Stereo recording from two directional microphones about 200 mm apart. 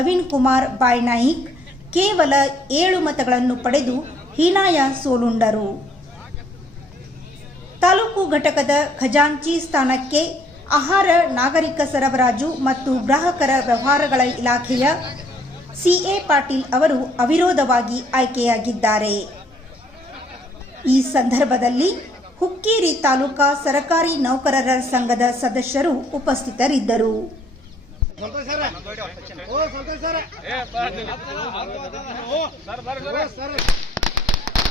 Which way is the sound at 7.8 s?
10° right (ahead or behind).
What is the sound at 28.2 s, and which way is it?
Speech, 45° right (ahead or behind).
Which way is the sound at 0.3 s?
10° right (ahead or behind).